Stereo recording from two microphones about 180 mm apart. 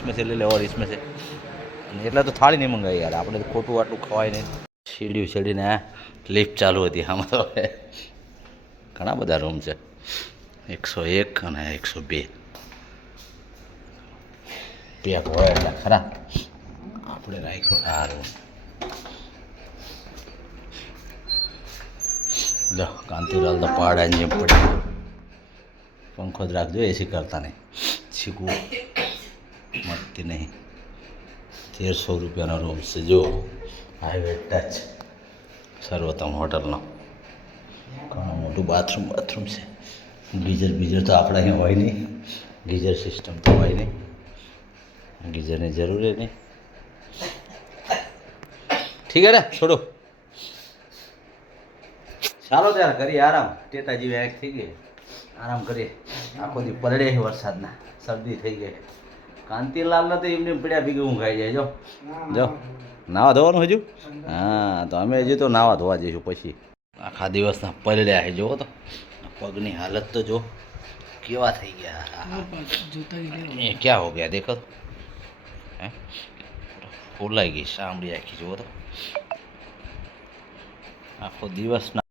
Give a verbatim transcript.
इसमें से ले ले और इसमें से એટલે તો થાળી નહીં મંગાવી યાર, આપણે ખોટું આટલું ખવાય નહીં. સીડી સીડીને લિફ્ટ ચાલુ હતી. આમાં તો ઘણા બધા રૂમ છે, એકસો એક અને એકસો બે પેક હોય એટલે ખરા. આપણે રાખ્યો આ રૂમ. લો કાંતિલાલ તો પાડા જેમ પડી. પંખો જ રાખજો, એસી કરતા નહીં, શીખવું મળતી નહીં. તેરસો રૂપિયાનો રૂમ છે જો, હાઈવે ટચ સર્વોત્તમ હોટલનો. ઘણું મોટું બાથરૂમ બાથરૂમ છે. ગીઝર બીઝર તો આપણે અહીંયા હોય નહીં, ગીઝર સિસ્ટમ તો હોય નહીં, ગીઝરની જરૂર નહીં. ઠીક હે ને, છોડો. ચાલો ત્યારે કરીએ આરામ. ટેટા જેવી આંખ થઈ ગઈ, આરામ કરીએ. આખો દી પલળે વરસાદના, શરદી થઈ ગઈ. કાંતિલાલને તો એમને પડ્યા ભીગું ઊંઘ આવી જાય. જો જો નાવા ધોવાનું હજુ. હા તો અમે હજુ તો નાવા ધોવા જઈશું પછી. આખા દિવસના પલળ્યા છે. જુઓ તો પગની હાલત તો જો કેવા થઈ ગયા. એ ક્યાં હો ગયા દેખો તો, હે ફૂલાઈ ગઈ સાંભળી આખી. જુઓ તો આખો દિવસના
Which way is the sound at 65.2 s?
15° left (ahead or behind).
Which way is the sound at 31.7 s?
35° left (ahead or behind).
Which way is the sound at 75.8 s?
5° left (ahead or behind).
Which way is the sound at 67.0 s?
Centre (ahead or behind).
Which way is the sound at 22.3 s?
25° left (ahead or behind).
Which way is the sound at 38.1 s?
55° left (ahead or behind).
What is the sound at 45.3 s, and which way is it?
Speech, 50° left (ahead or behind).